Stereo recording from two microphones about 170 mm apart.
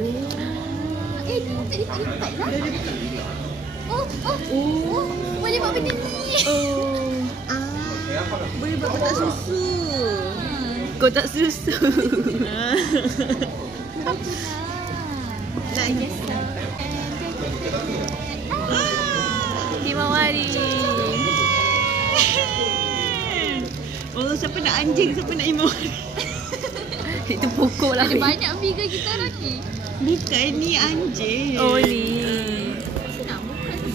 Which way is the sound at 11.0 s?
15° right (ahead or behind).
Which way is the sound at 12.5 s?
30° left (ahead or behind).